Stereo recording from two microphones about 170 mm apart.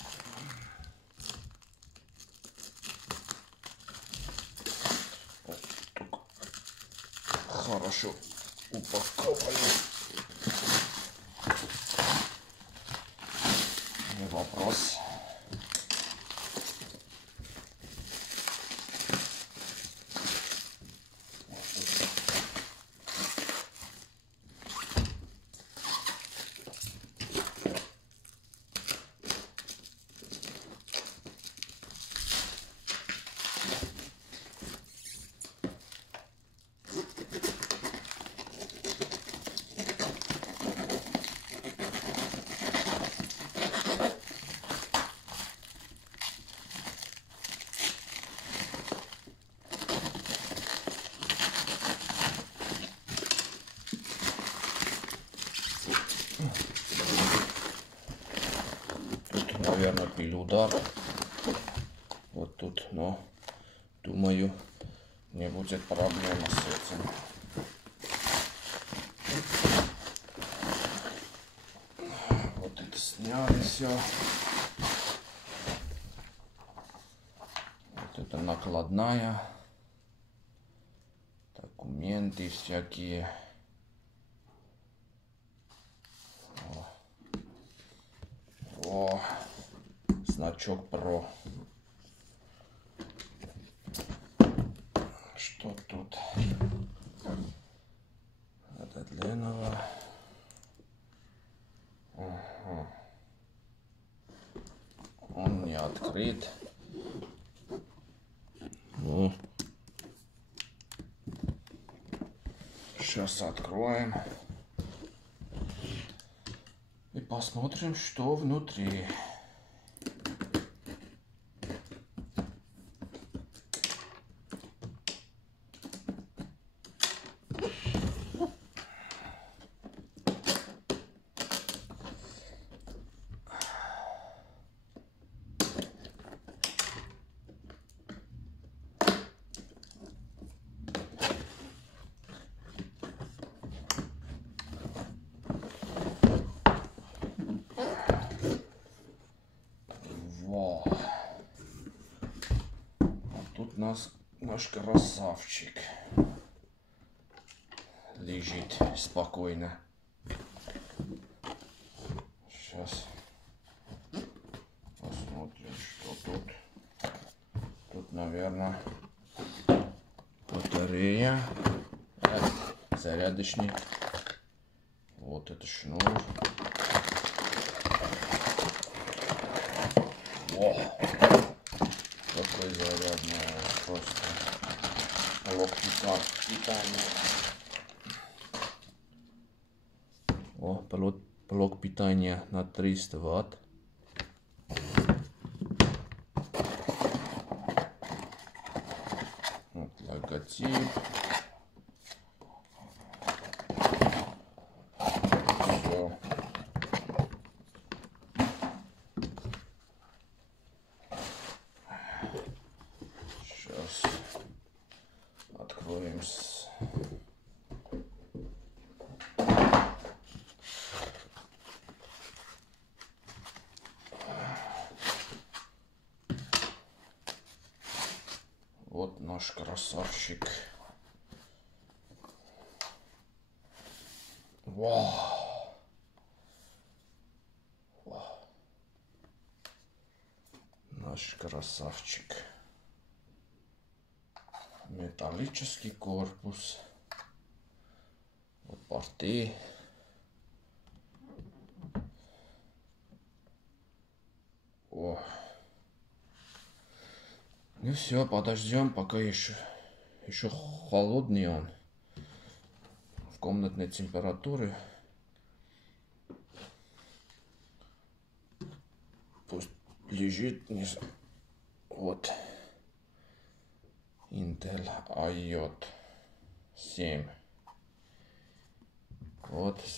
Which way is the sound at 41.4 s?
10° left (ahead or behind).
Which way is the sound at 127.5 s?
Centre (ahead or behind).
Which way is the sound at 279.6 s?
45° right (ahead or behind).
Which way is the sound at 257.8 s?
40° right (ahead or behind).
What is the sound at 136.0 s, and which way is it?
Scissors, 15° right (ahead or behind).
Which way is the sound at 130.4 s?
15° right (ahead or behind).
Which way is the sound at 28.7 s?
65° right (ahead or behind).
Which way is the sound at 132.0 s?
30° right (ahead or behind).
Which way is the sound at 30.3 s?
65° right (ahead or behind).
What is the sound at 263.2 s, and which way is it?
Speech, 40° right (ahead or behind).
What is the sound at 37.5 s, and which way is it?
Crumpling, 50° right (ahead or behind).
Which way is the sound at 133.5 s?
40° right (ahead or behind).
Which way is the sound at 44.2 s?
10° left (ahead or behind).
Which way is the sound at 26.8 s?
65° right (ahead or behind).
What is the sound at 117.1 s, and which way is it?
Speech, 35° right (ahead or behind).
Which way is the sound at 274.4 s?
40° right (ahead or behind).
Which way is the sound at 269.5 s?
40° right (ahead or behind).